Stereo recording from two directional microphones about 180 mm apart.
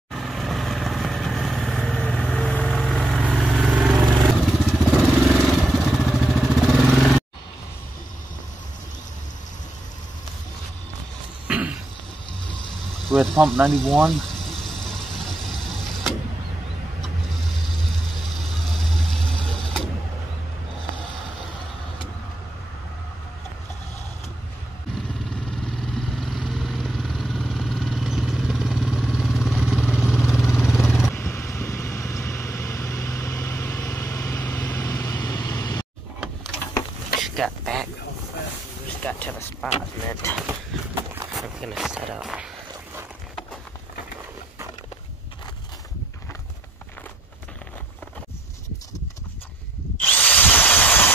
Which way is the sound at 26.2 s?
Centre (ahead or behind).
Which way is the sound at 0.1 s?
Centre (ahead or behind).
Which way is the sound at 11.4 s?
5° right (ahead or behind).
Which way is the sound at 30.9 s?
15° left (ahead or behind).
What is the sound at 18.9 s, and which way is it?
Vehicle, centre (ahead or behind).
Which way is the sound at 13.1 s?
Centre (ahead or behind).